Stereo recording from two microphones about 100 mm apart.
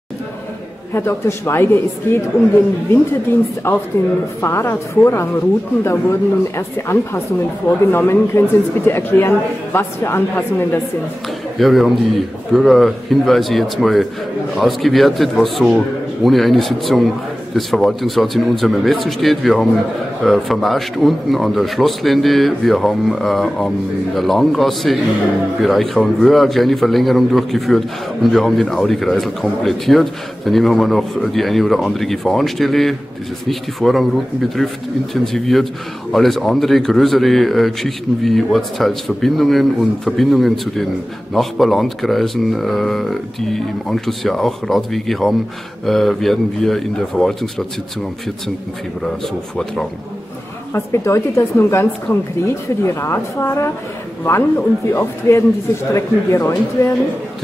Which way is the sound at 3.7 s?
25° left (ahead or behind).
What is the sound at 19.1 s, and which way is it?
A man's voice, centre (ahead or behind).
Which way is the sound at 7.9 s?
25° left (ahead or behind).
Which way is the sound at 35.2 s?
Centre (ahead or behind).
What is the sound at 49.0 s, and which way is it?
Speech, 5° left (ahead or behind).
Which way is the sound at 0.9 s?
25° left (ahead or behind).